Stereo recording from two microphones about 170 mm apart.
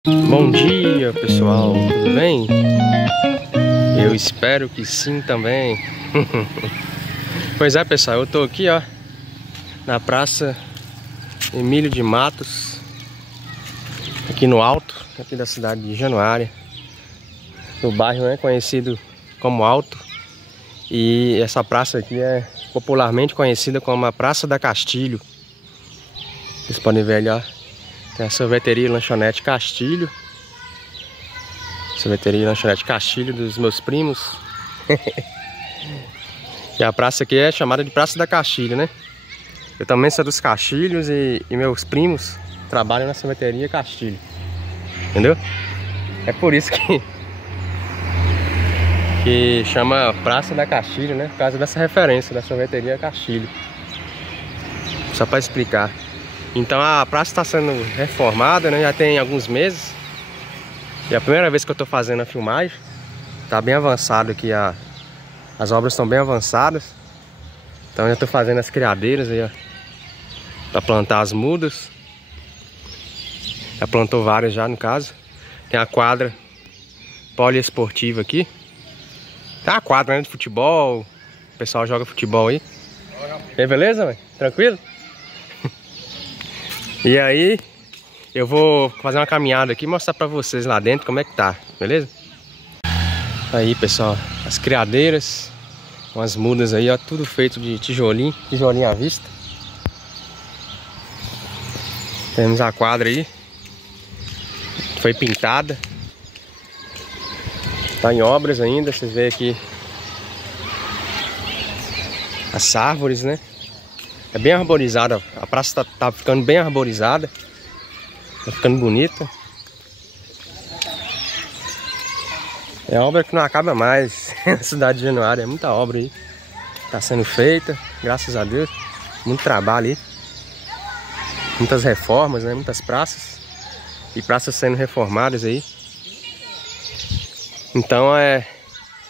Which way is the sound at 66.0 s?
15° right (ahead or behind).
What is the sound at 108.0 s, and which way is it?
Speech, 10° right (ahead or behind).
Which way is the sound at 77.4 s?
10° left (ahead or behind).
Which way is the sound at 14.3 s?
5° left (ahead or behind).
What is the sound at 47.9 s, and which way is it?
Vehicle, 45° right (ahead or behind).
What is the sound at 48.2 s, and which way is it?
Vehicle, 65° right (ahead or behind).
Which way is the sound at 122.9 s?
30° right (ahead or behind).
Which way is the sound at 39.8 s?
10° right (ahead or behind).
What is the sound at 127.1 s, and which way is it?
Speech, 25° right (ahead or behind).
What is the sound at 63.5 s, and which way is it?
Speech, 15° right (ahead or behind).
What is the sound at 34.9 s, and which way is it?
Speech, 20° right (ahead or behind).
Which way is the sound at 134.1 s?
10° right (ahead or behind).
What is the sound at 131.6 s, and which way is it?
Speech, 15° right (ahead or behind).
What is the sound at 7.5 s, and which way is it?
Speech, centre (ahead or behind).